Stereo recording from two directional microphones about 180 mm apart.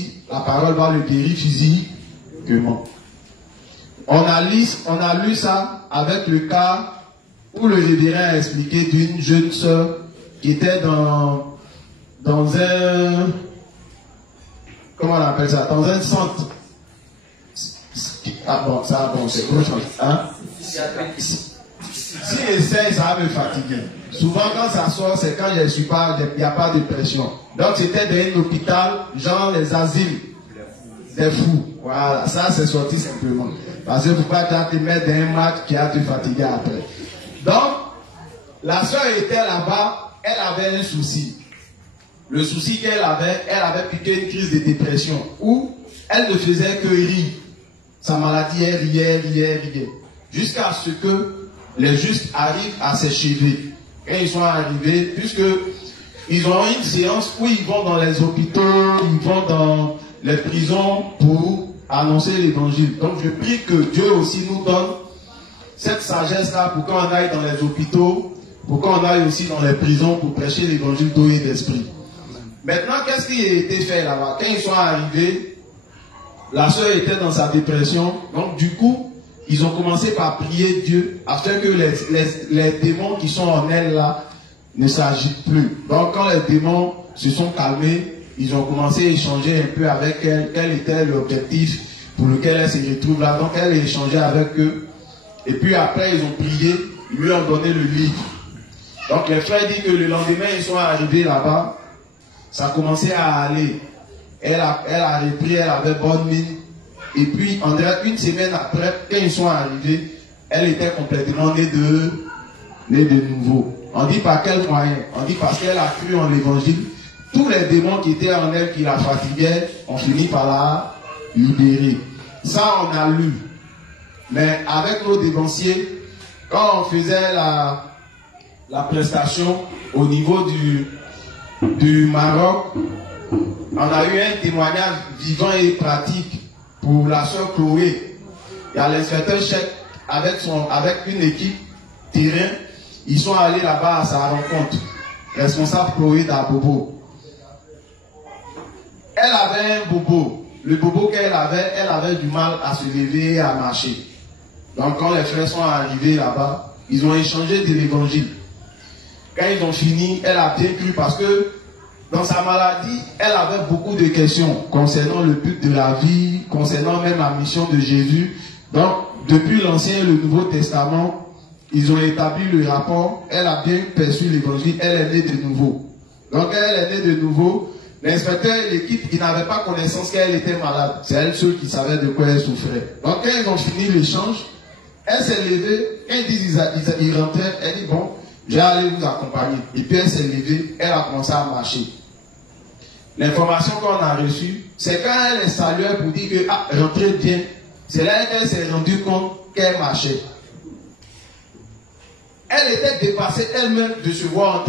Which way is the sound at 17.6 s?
25° left (ahead or behind).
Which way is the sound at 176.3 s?
25° left (ahead or behind).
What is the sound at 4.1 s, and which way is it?
A man's voice, 25° left (ahead or behind).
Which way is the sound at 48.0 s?
25° left (ahead or behind).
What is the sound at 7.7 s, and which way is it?
A man's voice, 25° left (ahead or behind).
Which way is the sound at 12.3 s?
25° left (ahead or behind).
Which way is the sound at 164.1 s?
25° left (ahead or behind).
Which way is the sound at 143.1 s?
25° left (ahead or behind).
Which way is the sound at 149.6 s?
25° left (ahead or behind).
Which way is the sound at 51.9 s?
25° left (ahead or behind).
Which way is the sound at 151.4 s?
25° left (ahead or behind).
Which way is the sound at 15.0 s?
25° left (ahead or behind).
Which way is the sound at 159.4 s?
25° left (ahead or behind).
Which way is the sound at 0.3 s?
25° left (ahead or behind).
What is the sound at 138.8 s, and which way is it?
Speech, 25° left (ahead or behind).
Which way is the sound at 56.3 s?
25° left (ahead or behind).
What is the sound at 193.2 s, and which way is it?
A man's voice, 25° left (ahead or behind).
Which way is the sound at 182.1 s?
25° left (ahead or behind).